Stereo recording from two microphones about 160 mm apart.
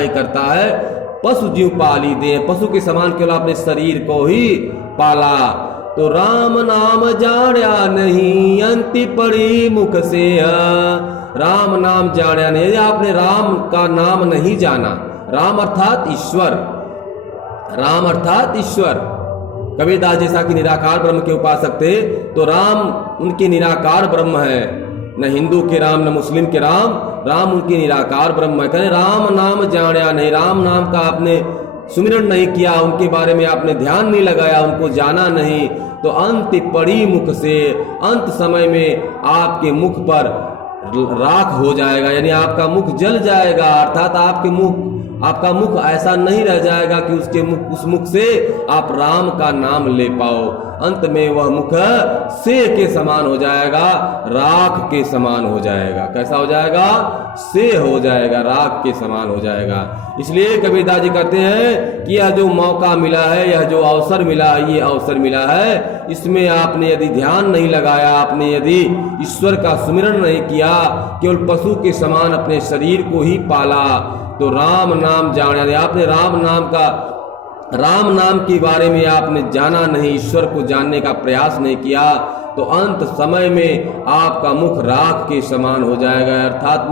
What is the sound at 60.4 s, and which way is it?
A man's voice, 45° left (ahead or behind).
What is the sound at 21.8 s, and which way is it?
A man's voice, 45° left (ahead or behind).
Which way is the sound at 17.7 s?
45° left (ahead or behind).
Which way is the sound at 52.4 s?
45° left (ahead or behind).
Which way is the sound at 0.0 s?
50° left (ahead or behind).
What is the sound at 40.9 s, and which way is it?
A man's voice, 45° left (ahead or behind).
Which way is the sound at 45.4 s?
50° left (ahead or behind).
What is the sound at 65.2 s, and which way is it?
A man's voice, 45° left (ahead or behind).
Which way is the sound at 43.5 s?
45° left (ahead or behind).